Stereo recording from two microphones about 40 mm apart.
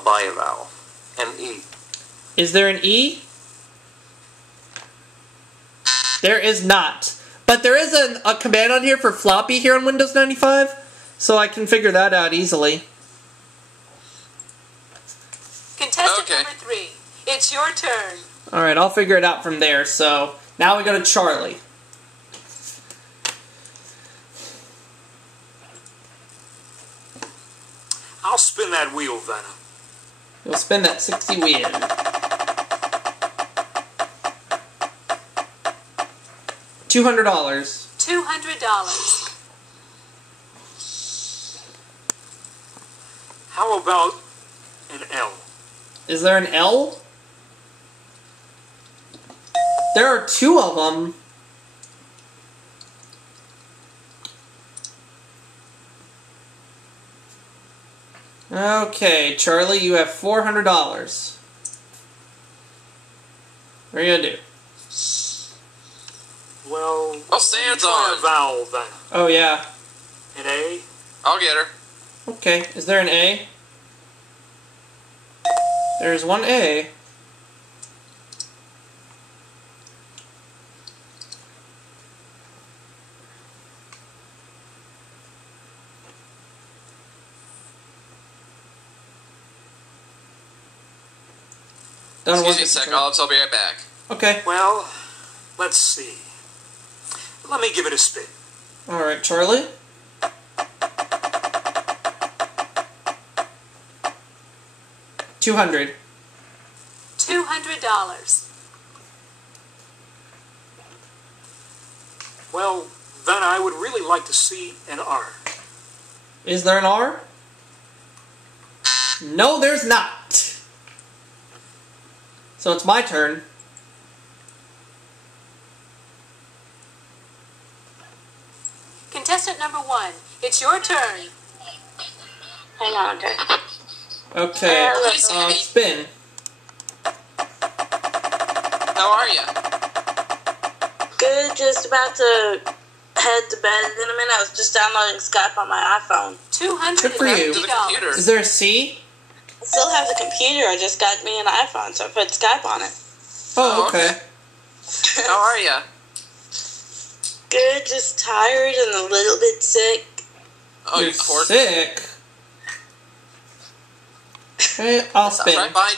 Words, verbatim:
Bival. An E. Is there an E? There is not. But there is an, a command on here for floppy here on Windows ninety-five, so I can figure that out easily. Contestant okay. number three, it's your turn. Alright, I'll figure it out from there. So, now we go to Charlie. I'll spin that wheel, Venom. You'll spin that sixty wheel. Two hundred dollars. Two hundred dollars. How about an L? Is there an L? There are two of them. Okay, Charlie, you have four hundred dollars. What are you gonna do? Well, I'll stand on a vowel then. Oh yeah. An A? I'll get her. Okay, is there an A? There's one A. Excuse me a sec, Olives, I'll be right back. Okay. Well, let's see. Let me give it a spin. Alright, Charlie. Two hundred. Two hundred dollars. Well, then I would really like to see an R. Is there an R? No, there's not. So it's my turn. Contestant number one, it's your turn. Hang on, okay. Okay, uh, uh, spin. How are you? Good, just about to head to bed in a minute. I was just downloading Skype on my iPhone. two hundred fifty dollars. Is there a C? I still have the computer. I just got me an iPhone, so I put Skype on it. Oh, okay. How are you? Good, just tired and a little bit sick. Oh, you're sick? Okay, I'll spin. Right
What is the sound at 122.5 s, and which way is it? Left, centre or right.
Speech, right.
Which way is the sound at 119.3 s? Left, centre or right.
Right.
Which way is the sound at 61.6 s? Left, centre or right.
Centre.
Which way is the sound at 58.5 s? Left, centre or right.
Right.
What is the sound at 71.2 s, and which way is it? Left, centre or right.
A man's voice, centre.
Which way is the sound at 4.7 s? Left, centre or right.
Right.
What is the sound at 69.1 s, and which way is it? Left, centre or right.
Speech, right.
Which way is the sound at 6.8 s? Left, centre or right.
Right.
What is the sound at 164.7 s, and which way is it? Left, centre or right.
Speech, right.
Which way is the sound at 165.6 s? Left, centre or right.
Centre.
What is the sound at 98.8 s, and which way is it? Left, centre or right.
Speech, right.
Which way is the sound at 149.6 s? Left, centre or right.
Centre.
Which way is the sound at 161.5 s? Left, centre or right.
Right.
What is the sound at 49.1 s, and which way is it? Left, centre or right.
Doorbell, centre.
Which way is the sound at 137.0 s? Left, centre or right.
Centre.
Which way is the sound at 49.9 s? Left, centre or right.
Right.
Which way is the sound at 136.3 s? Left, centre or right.
Right.